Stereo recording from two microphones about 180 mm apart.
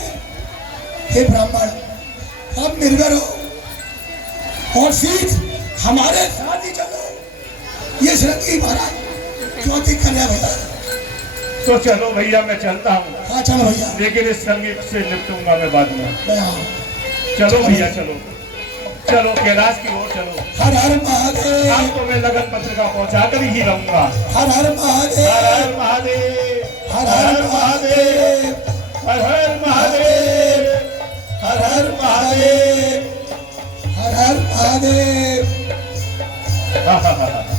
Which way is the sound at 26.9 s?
40° right (ahead or behind).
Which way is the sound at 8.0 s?
35° right (ahead or behind).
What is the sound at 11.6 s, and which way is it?
Speech, 35° right (ahead or behind).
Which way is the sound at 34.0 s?
35° right (ahead or behind).